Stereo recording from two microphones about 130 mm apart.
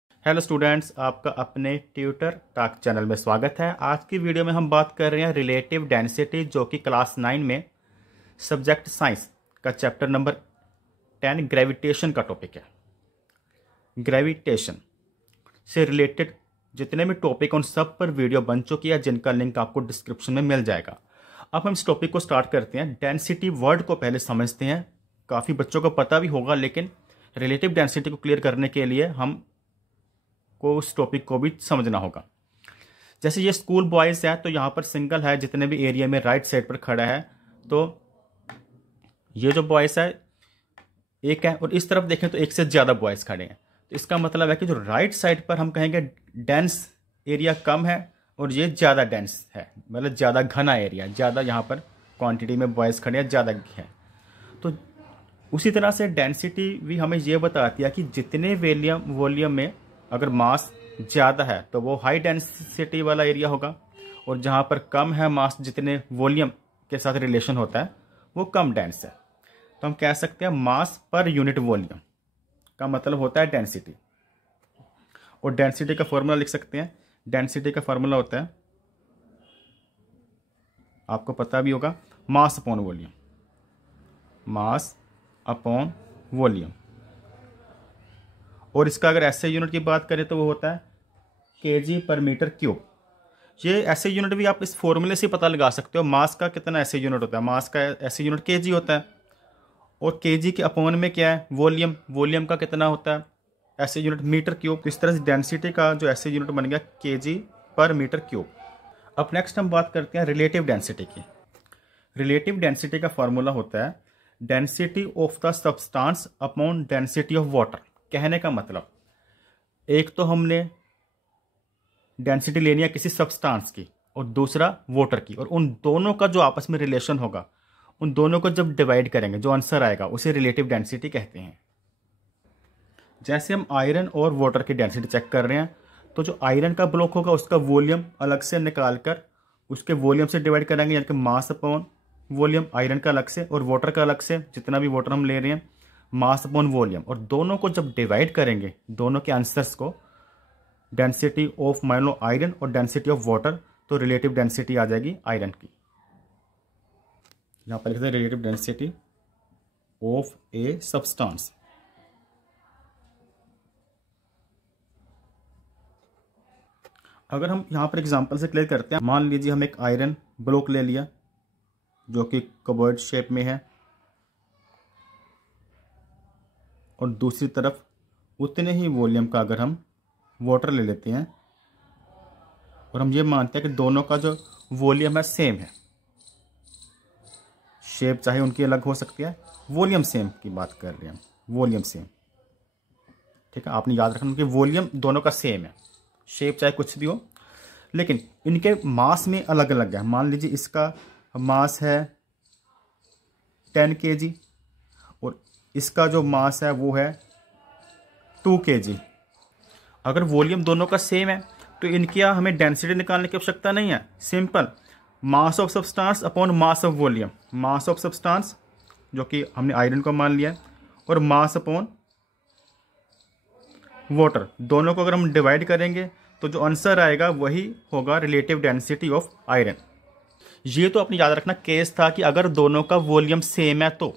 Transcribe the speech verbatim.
Hello students, आपका अपने tutor talk channel में स्वागत है। आज की वीडियो में हम बात कर रहे हैं रिलेटिव डेंसिटी, जो कि क्लास नाइन में सब्जेक्ट साइंस का चैप्टर नंबर टेन ग्रेविटेशन का टॉपिक है। ग्रेविटेशन से रिलेटेड जितने भी टॉपिक उन सब पर वीडियो बन चुकी है, जिनका लिंक आपको डिस्क्रिप्शन में मिल जाएगा। अब हम इस टॉपिक को स्टार्ट करते हैं। डेंसिटी वर्ड को पहले समझते हैं। काफ़ी बच्चों को पता भी होगा, लेकिन रिलेटिव डेंसिटी को क्लियर करने के लिए हम को उस टॉपिक को भी समझना होगा। जैसे ये स्कूल बॉयज़ है, तो यहाँ पर सिंगल है जितने भी एरिया में राइट साइड पर खड़ा है, तो ये जो बॉयज़ है एक है, और इस तरफ देखें तो एक से ज़्यादा बॉयज़ खड़े हैं। तो इसका मतलब है कि जो राइट साइड पर हम कहेंगे डेंस एरिया कम है और ये ज़्यादा डेंस है, मतलब ज़्यादा घना एरिया, ज़्यादा यहाँ पर क्वांटिटी में बॉयज़ खड़े हैं, ज़्यादा है। तो उसी तरह से डेंसिटी भी हमें ये बताती है कि जितने वॉल्यूम वॉल्यूम में अगर मास ज़्यादा है तो वो हाई डेंसिटी वाला एरिया होगा, और जहाँ पर कम है मास, जितने वॉल्यूम के साथ रिलेशन होता है वो कम डेंस है। तो हम कह सकते हैं मास पर यूनिट वॉल्यूम का मतलब होता है डेंसिटी। और डेंसिटी का फॉर्मूला लिख सकते हैं। डेंसिटी का फॉर्मूला होता है, आपको पता भी होगा, mass upon volume. Mass upon volume. और इसका अगर ऐसे यूनिट की बात करें तो वो होता है केजी पर मीटर क्यूब। ये ऐसे यूनिट भी आप इस फॉर्मूले से पता लगा सकते हो। मास का कितना ऐसे यूनिट होता है, मास का ऐसे यूनिट केजी होता है, और केजी के अपॉन में क्या है, वॉल्यूम। वॉल्यूम का कितना होता है ऐसे यूनिट, मीटर क्यूब। तो इस तरह से डेंसिटी का जो ऐसे यूनिट बन गया केजी पर मीटर क्यूब। अब नेक्स्ट हम बात करते हैं रिलेटिव डेंसिटी की। रिलेटिव डेंसिटी का फॉर्मूला होता है density of the substance upon density of water. कहने का मतलब, एक तो हमने डेंसिटी लेनी है किसी सब्सटेंस की और दूसरा वाटर की, और उन दोनों का जो आपस में रिलेशन होगा, उन दोनों को जब डिवाइड करेंगे जो आंसर आएगा उसे रिलेटिव डेंसिटी कहते हैं। जैसे हम आयरन और वाटर की डेंसिटी चेक कर रहे हैं, तो जो आयरन का ब्लॉक होगा उसका वॉल्यूम अलग से निकाल कर उसके वॉल्यूम से डिवाइड करेंगे, यानी कि मास अपॉन वॉल्यूम आयरन का अलग से और वाटर का अलग से, जितना भी वाटर हम ले रहे हैं मास अपॉन वॉल्यूम, और दोनों को जब डिवाइड करेंगे, दोनों के आंसर्स को, डेंसिटी ऑफ मान लो आयरन और डेंसिटी ऑफ वाटर, तो रिलेटिव डेंसिटी आ जाएगी आयरन की। यहां पर लिखते हैं relative density of a substance. अगर हम यहां पर एग्जांपल से क्लियर करते हैं, मान लीजिए हम एक आयरन ब्लॉक ले लिया जो कि क्यूबॉइड शेप में है, और दूसरी तरफ उतने ही वॉल्यूम का अगर हम वाटर ले लेते हैं, और हम ये मानते हैं कि दोनों का जो वॉल्यूम है सेम है, शेप चाहे उनकी अलग हो सकती है, वॉल्यूम सेम की बात कर रहे हैं हम, वॉल्यूम सेम, ठीक है। आपने याद रखना कि वॉल्यूम दोनों का सेम है, शेप चाहे कुछ भी हो, लेकिन इनके मास में अलग अलग है। मान लीजिए इसका मास है टेन के जी और इसका जो मास है वो है टू के जी। अगर वॉल्यूम दोनों का सेम है तो इनकी हमें डेंसिटी निकालने की आवश्यकता नहीं है। Simple, mass of substance upon mass of volume. Mass of substance जो कि हमने आयरन को मान लिया, और मास अपॉन वाटर, दोनों को अगर हम डिवाइड करेंगे तो जो आंसर आएगा वही होगा रिलेटिव डेंसिटी ऑफ आयरन। ये तो अपने याद रखना केस था कि अगर दोनों का वॉल्यूम सेम है तो,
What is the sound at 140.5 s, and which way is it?
Speech, 20° right (ahead or behind).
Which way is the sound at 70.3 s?
10° right (ahead or behind).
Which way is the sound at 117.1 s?
10° right (ahead or behind).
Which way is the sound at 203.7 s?
25° right (ahead or behind).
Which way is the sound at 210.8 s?
5° right (ahead or behind).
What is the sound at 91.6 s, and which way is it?
Speech, 45° left (ahead or behind).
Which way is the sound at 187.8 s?
20° right (ahead or behind).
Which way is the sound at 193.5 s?
25° right (ahead or behind).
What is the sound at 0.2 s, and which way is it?
Speech, 10° right (ahead or behind).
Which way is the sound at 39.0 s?
15° right (ahead or behind).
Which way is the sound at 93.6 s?
Centre (ahead or behind).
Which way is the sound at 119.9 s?
15° right (ahead or behind).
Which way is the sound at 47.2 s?
5° right (ahead or behind).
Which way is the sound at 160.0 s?
50° right (ahead or behind).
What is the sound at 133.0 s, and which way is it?
Speech, centre (ahead or behind).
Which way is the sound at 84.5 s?
Centre (ahead or behind).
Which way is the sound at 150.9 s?
15° right (ahead or behind).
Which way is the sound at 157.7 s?
30° right (ahead or behind).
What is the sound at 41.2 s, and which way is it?
Speech, 10° right (ahead or behind).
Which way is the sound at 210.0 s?
5° right (ahead or behind).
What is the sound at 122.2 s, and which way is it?
Speech, 15° right (ahead or behind).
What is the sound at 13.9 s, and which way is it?
Speech, 5° right (ahead or behind).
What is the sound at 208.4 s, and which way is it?
Speech, 20° right (ahead or behind).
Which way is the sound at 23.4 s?
5° right (ahead or behind).